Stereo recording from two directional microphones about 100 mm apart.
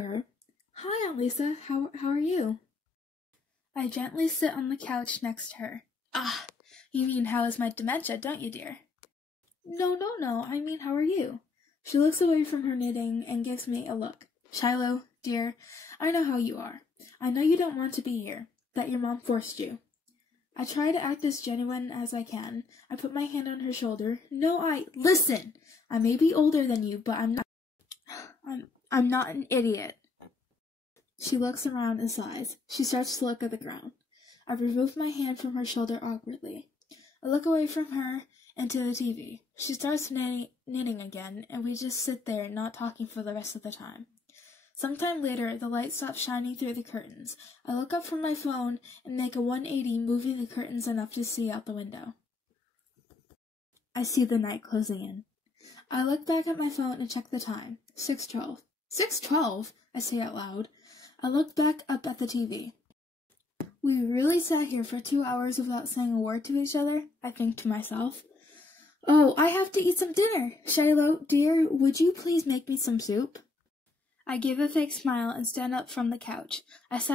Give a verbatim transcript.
Hi, Aunt Lisa. How, how are you? I gently sit on the couch next to her. Ah, you mean how is my dementia, don't you, dear? No, no, no. I mean, how are you? She looks away from her knitting and gives me a look. Shiloh, dear, I know how you are. I know you don't want to be here, that your mom forced you. I try to act as genuine as I can. I put my hand on her shoulder. No, I... Listen! I may be older than you, but I'm not... I'm, I'm not an idiot. She looks around and sighs. She starts to look at the ground. I remove my hand from her shoulder awkwardly. I look away from her and to the T V. She starts knitting, knitting again, and we just sit there not talking for the rest of the time. Sometime later, the light stops shining through the curtains. I look up from my phone and make a one eighty, moving the curtains enough to see out the window. I see the night closing in. I look back at my phone and check the time. six twelve. six twelve? I say out loud. I look back up at the T V. We really sat here for two hours without saying a word to each other, I think to myself. Oh, I have to eat some dinner. Shiloh, dear, would you please make me some soup? I give a fake smile and stand up from the couch. I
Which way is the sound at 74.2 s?
15° left (ahead or behind).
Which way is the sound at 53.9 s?
35° left (ahead or behind).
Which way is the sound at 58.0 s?
35° left (ahead or behind).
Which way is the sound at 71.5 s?
35° left (ahead or behind).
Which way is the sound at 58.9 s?
30° left (ahead or behind).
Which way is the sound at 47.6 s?
30° left (ahead or behind).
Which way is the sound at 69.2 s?
20° left (ahead or behind).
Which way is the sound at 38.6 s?
30° left (ahead or behind).